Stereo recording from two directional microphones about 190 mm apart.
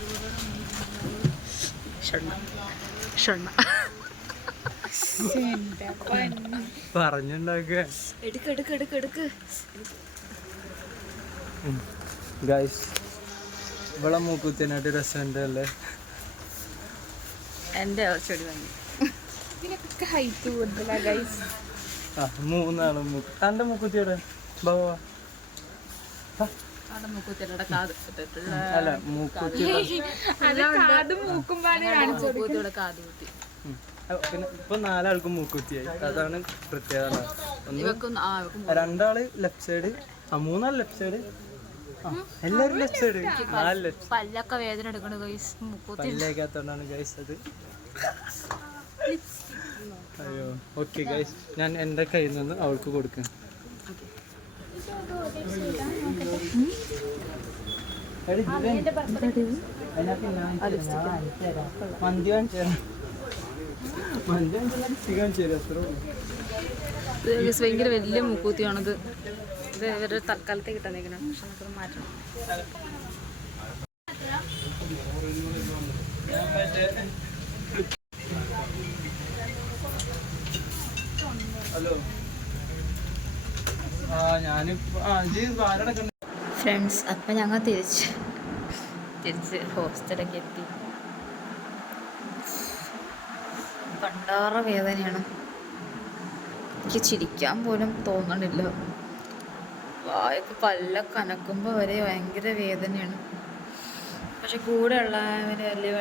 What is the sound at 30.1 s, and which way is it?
Speech, 55° right (ahead or behind).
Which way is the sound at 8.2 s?
30° right (ahead or behind).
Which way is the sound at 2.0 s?
20° left (ahead or behind).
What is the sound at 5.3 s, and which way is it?
Speech, 55° right (ahead or behind).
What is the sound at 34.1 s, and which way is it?
Speech, 10° left (ahead or behind).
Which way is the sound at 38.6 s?
15° left (ahead or behind).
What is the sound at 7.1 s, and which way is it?
Speech, 15° left (ahead or behind).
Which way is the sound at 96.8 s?
20° right (ahead or behind).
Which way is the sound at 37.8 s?
25° right (ahead or behind).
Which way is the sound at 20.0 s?
50° right (ahead or behind).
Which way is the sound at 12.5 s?
10° left (ahead or behind).